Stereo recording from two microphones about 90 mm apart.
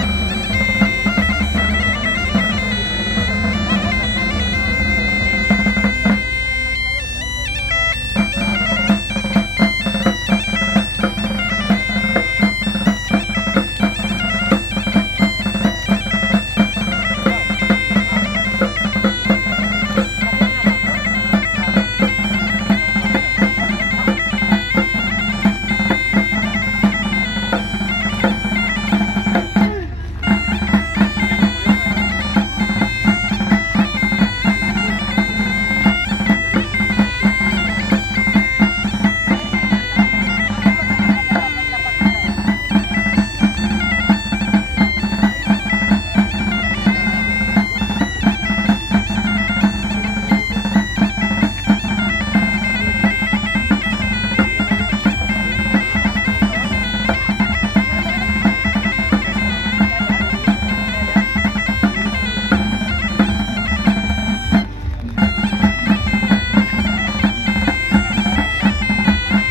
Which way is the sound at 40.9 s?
35° right (ahead or behind).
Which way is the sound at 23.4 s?
55° right (ahead or behind).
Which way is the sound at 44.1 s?
50° right (ahead or behind).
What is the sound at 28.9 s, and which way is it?
Bagpipes, 50° right (ahead or behind).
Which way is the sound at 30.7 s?
55° right (ahead or behind).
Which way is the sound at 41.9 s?
40° right (ahead or behind).